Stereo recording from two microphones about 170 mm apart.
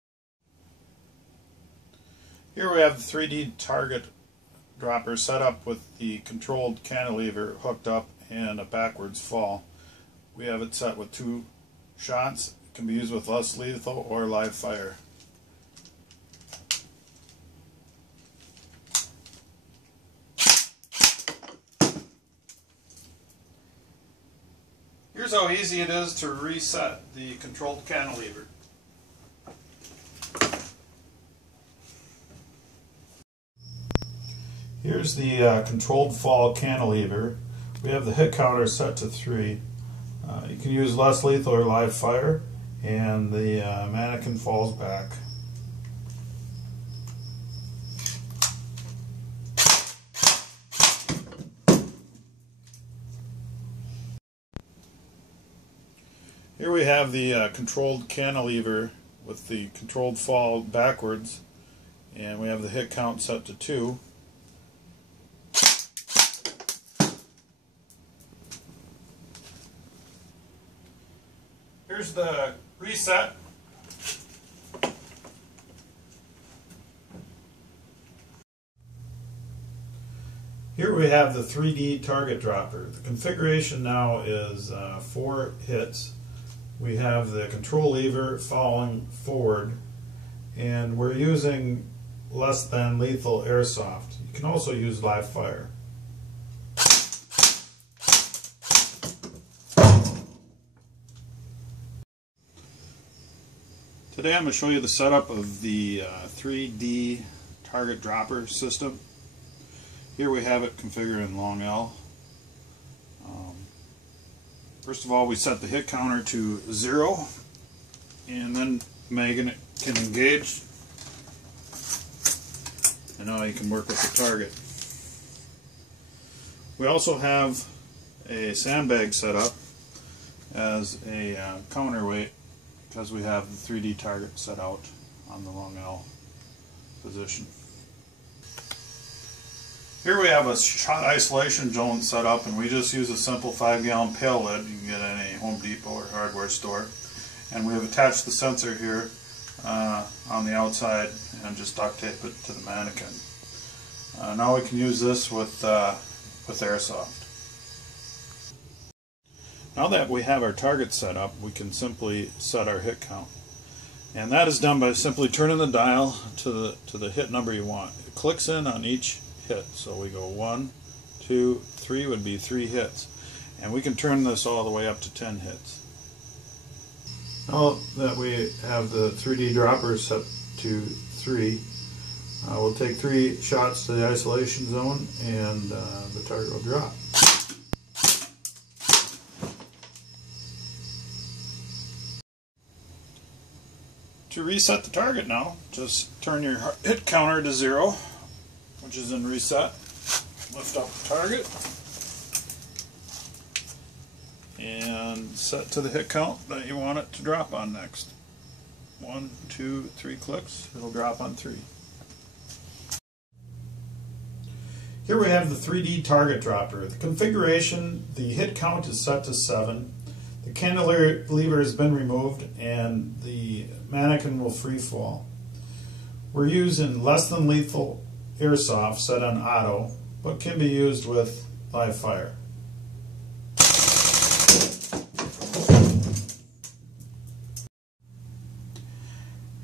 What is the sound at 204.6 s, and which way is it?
Speech, 45° left (ahead or behind).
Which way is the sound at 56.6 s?
40° left (ahead or behind).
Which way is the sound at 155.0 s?
15° left (ahead or behind).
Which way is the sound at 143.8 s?
10° left (ahead or behind).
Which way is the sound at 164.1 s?
45° left (ahead or behind).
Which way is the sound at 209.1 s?
5° left (ahead or behind).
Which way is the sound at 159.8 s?
40° left (ahead or behind).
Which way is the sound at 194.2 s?
50° left (ahead or behind).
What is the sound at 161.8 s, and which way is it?
Speech, 40° left (ahead or behind).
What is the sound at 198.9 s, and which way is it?
Speech, 50° left (ahead or behind).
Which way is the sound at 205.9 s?
10° left (ahead or behind).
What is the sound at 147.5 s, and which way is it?
Speech, 10° left (ahead or behind).